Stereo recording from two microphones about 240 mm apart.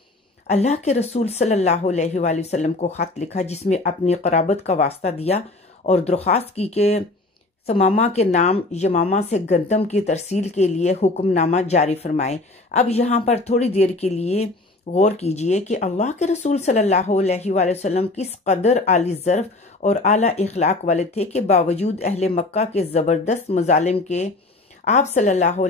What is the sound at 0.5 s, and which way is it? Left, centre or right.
Speech, left.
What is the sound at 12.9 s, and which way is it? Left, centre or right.
Speech, left.